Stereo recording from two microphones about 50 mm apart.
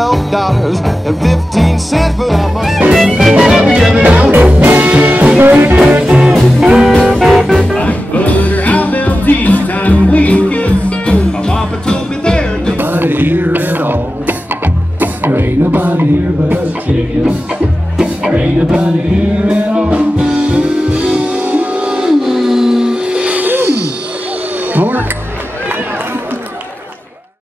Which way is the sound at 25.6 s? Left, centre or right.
Right.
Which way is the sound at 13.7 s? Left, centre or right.
Right.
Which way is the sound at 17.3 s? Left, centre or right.
Centre.